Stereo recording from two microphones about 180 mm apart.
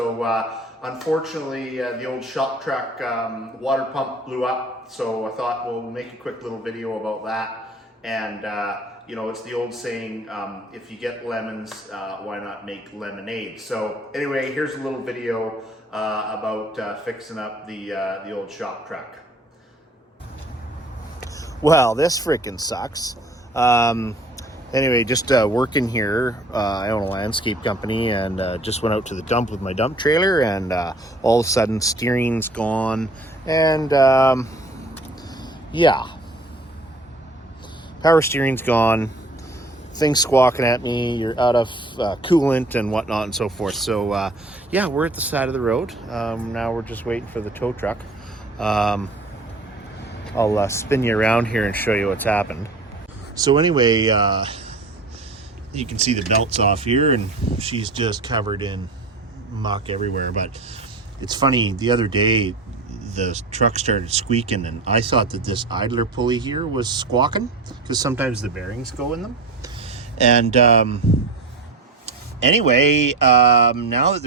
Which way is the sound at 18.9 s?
Centre (ahead or behind).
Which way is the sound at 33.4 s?
20° left (ahead or behind).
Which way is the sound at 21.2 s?
20° left (ahead or behind).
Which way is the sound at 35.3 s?
25° left (ahead or behind).